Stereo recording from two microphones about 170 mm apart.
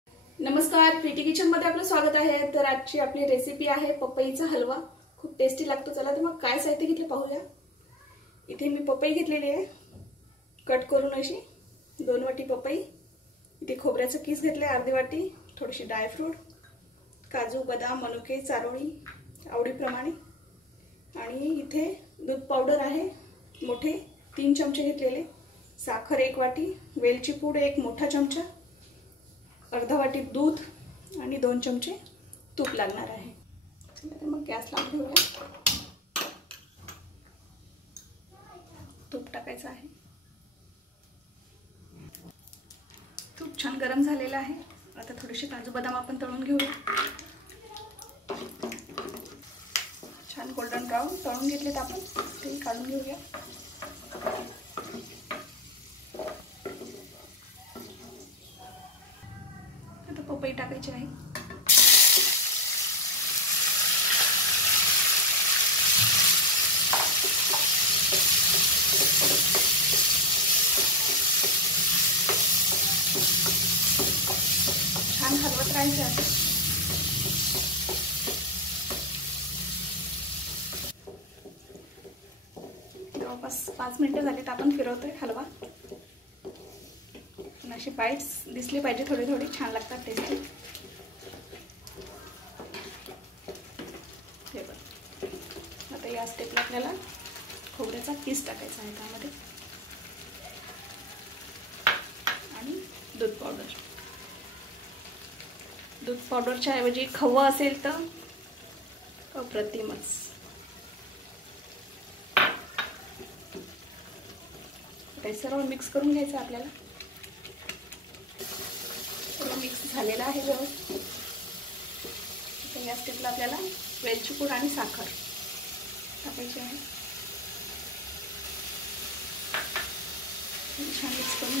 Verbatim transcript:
नमस्कार, pretty kitchen मध्ये आपलं स्वागत आहे। तर आजची आपली रेसिपी आहे पपईचा हलवा। खूप टेस्टी लागतो। चला तर मग काय साहित्य घेतले पाहूया। इथे मी पपई घेतलेली आहे कट करून अशी, दोन वाटी पपई। इथे खोबऱ्याचा किस घेतले अर्धी वाटी, थोडीशी ड्राय फ्रूट, काजू, बदाम, मनुके, चारोळी आवडीप्रमाणे। आणि इथे दूध पावडर आहे मोठे तीन चमचे घेतलेले, साखर एक वाटी, वेलची पूड एक मोठा चमचा, अर्धा वाटी दूध आणि दोन चमचे तूप लागणार आहे। तर मग गॅस लावून घेऊया। तूप टाकायचं आहे। तूप छान गरम झालेलं आहे। आता थोडेसे काजू बदाम आपण तळून घेऊया। छान गोल्डन ब्राउन तळून घेतलेत आपण, ते काढून घेऊया। आता पपई टाकायची आहे। छान हलवत राहायचं आहे। जवळपास पाच मिनिटं झालीत आपण फिरवतोय हलवा। अशी बाइट्स दिसली पाहिजे थोडी थोडी, छान लागतात टेस्टी। हे बघ, आता या स्टेपला आपल्याला खोबऱ्याचा किस टाकायचा आहे त्यामध्ये आणि दूध पावडर। दूध पावडरच्या ऐवजी खवा असेल तर अप्रतिमच। हे सर्व मिक्स करून घ्यायचं आपल्याला। सर्व मिक्स झालेला आहे व्यवस्थित। तर या स्टेपला आपल्याला वेलची पूड आणि साखर टाकायची आहे। छान मिक्स करून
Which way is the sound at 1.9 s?
30° left (ahead or behind).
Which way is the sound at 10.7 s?
50° left (ahead or behind).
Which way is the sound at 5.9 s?
35° left (ahead or behind).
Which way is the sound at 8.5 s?
50° left (ahead or behind).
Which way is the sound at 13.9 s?
55° left (ahead or behind).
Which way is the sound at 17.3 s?
55° left (ahead or behind).